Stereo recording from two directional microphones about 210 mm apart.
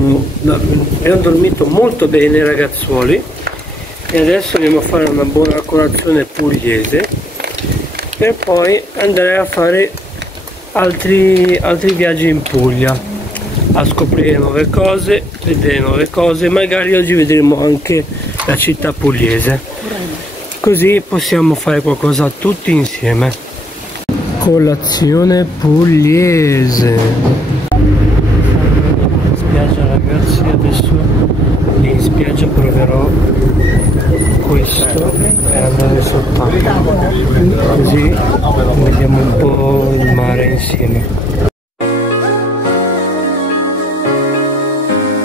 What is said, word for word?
E ho dormito molto bene, ragazzuoli, e adesso andiamo a fare una buona colazione pugliese per poi andare a fare altri, altri viaggi in Puglia, a scoprire nuove cose, vedere nuove cose. Magari oggi vedremo anche la città pugliese, così possiamo fare qualcosa tutti insieme. Colazione pugliese. In spiaggia, ragazzi, adesso lì in spiaggia proverò questo per andare sott'acqua, così vediamo un po' il mare insieme.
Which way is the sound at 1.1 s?
10° left (ahead or behind).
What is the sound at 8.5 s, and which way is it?
Speech, 15° left (ahead or behind).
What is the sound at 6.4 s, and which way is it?
Speech, 45° right (ahead or behind).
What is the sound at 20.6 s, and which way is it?
Speech, 10° left (ahead or behind).